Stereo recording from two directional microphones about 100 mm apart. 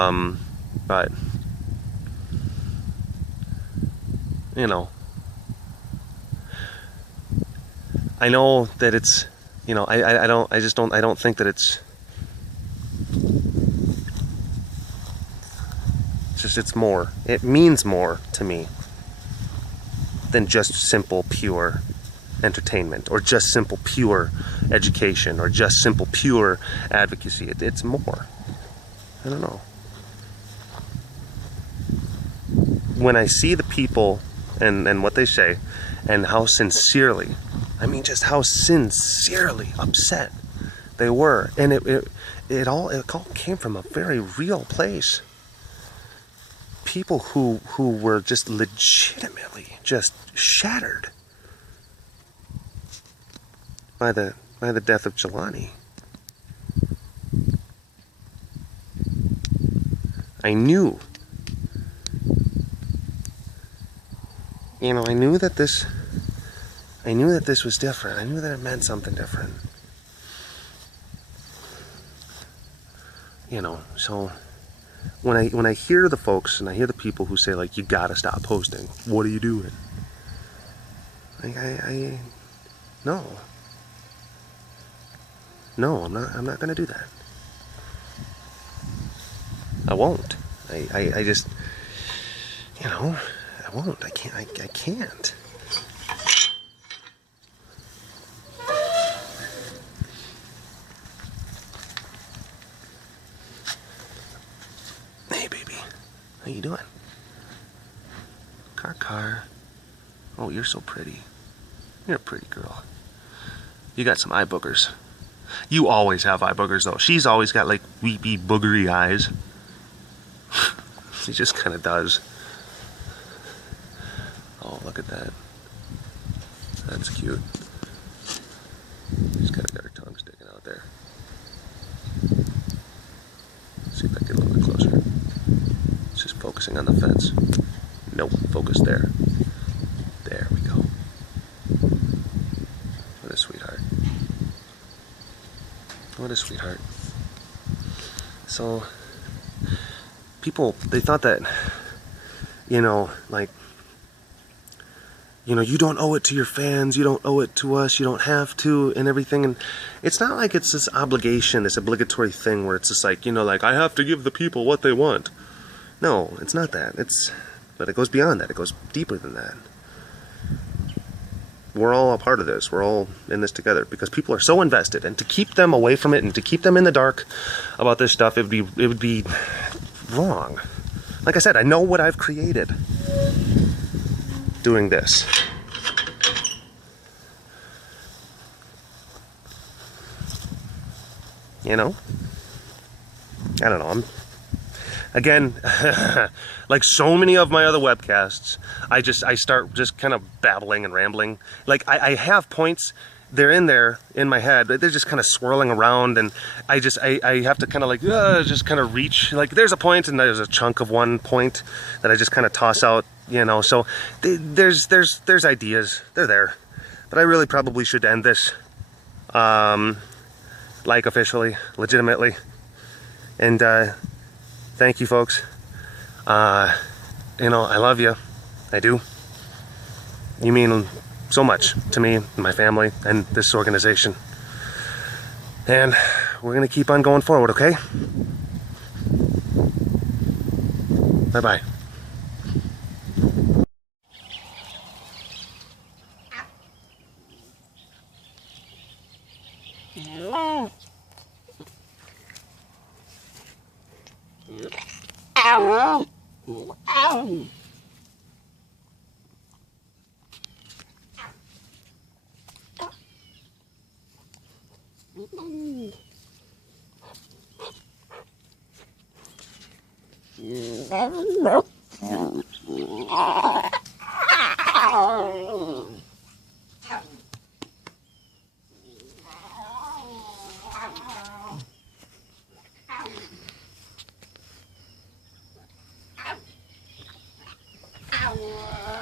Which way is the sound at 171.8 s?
10° left (ahead or behind).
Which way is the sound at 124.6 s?
20° left (ahead or behind).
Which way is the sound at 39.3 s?
15° left (ahead or behind).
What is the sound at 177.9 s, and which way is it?
Speech, 20° left (ahead or behind).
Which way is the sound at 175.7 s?
5° left (ahead or behind).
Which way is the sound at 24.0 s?
20° left (ahead or behind).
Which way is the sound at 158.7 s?
5° left (ahead or behind).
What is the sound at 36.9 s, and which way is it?
Speech, 15° left (ahead or behind).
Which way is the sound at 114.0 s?
10° left (ahead or behind).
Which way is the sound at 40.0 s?
30° left (ahead or behind).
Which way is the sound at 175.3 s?
15° left (ahead or behind).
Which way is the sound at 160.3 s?
15° left (ahead or behind).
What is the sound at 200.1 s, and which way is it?
Speech, 15° left (ahead or behind).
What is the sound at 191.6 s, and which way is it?
Speech, 30° left (ahead or behind).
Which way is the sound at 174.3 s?
20° left (ahead or behind).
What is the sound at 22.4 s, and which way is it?
Speech, 30° left (ahead or behind).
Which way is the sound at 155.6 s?
25° left (ahead or behind).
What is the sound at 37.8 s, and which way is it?
Speech, 25° left (ahead or behind).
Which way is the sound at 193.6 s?
30° left (ahead or behind).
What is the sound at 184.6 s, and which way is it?
Speech, 40° left (ahead or behind).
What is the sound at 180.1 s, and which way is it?
Speech, 5° left (ahead or behind).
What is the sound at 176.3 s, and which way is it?
Speech, 15° left (ahead or behind).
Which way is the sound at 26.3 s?
15° left (ahead or behind).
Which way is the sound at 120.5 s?
15° left (ahead or behind).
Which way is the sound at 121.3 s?
20° left (ahead or behind).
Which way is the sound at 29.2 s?
30° left (ahead or behind).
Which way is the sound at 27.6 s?
35° left (ahead or behind).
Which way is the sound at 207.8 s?
Centre (ahead or behind).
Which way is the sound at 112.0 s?
Centre (ahead or behind).